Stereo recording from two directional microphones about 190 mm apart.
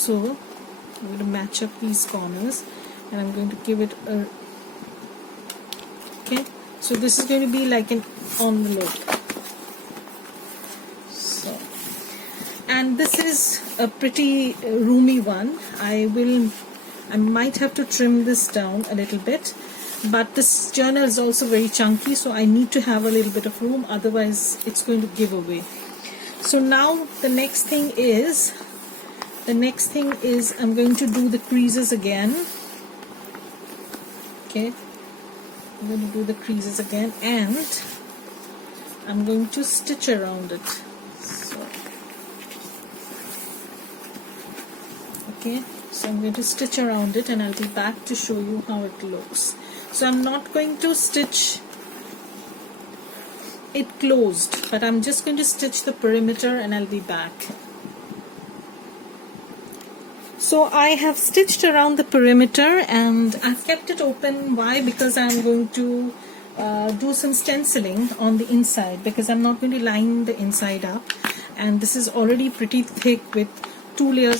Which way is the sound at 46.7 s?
55° left (ahead or behind).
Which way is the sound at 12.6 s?
60° left (ahead or behind).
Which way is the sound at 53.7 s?
60° left (ahead or behind).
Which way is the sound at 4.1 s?
60° left (ahead or behind).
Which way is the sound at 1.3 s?
60° left (ahead or behind).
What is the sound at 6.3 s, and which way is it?
Speech, 60° left (ahead or behind).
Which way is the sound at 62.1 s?
55° left (ahead or behind).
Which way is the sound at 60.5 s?
40° left (ahead or behind).